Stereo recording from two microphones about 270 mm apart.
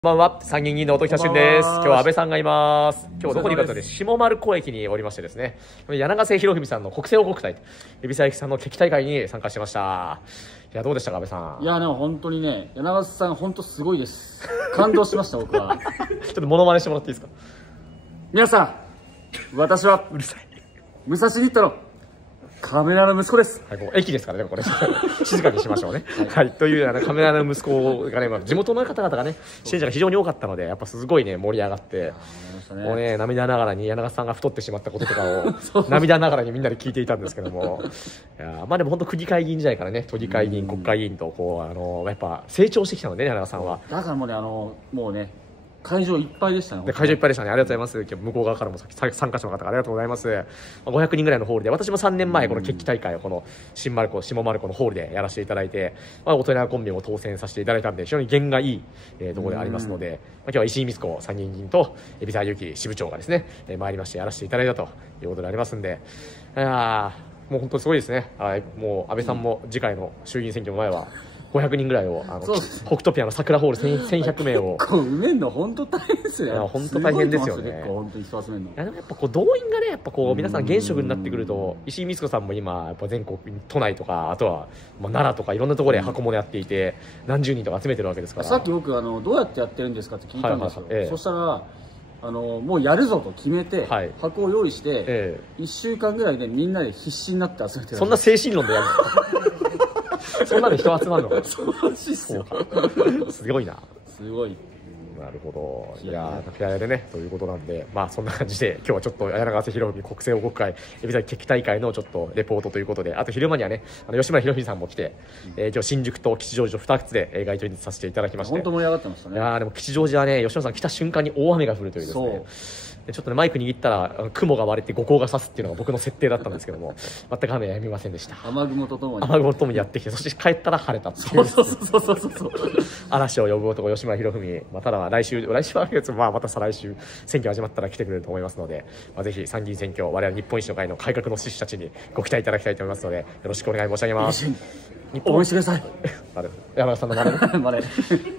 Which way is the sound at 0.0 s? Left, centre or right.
Centre.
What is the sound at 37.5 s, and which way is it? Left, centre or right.
A man's voice, centre.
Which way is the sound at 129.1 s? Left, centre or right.
Centre.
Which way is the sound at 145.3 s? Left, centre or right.
Centre.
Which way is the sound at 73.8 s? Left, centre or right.
Centre.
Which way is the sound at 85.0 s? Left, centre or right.
Centre.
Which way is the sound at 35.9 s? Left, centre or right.
Centre.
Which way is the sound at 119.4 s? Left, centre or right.
Centre.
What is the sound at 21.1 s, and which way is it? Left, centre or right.
A man's voice, centre.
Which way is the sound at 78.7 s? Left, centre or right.
Centre.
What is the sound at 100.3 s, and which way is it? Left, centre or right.
Speech, centre.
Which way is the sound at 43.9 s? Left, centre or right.
Centre.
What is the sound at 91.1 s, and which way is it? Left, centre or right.
Speech, centre.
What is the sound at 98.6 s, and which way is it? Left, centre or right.
Snicker, centre.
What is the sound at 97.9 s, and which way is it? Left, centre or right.
Speech, centre.